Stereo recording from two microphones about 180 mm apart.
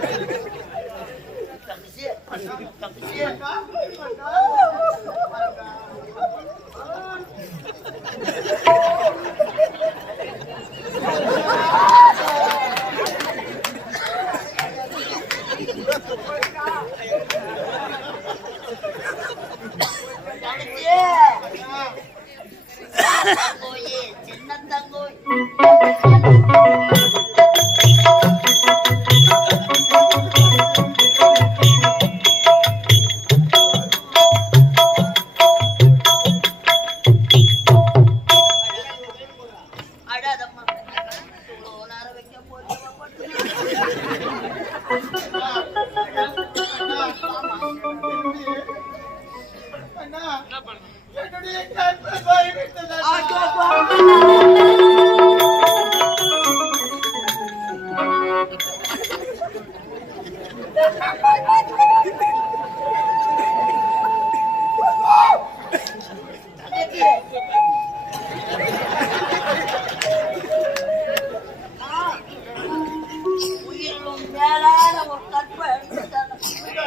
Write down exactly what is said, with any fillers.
சின்ன தங்கோய் உயிரும் மேலான ஒரு கற்ப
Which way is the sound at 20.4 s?
Centre (ahead or behind).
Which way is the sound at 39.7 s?
5° left (ahead or behind).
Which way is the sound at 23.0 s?
Centre (ahead or behind).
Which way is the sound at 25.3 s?
Centre (ahead or behind).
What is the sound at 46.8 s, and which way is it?
Music, centre (ahead or behind).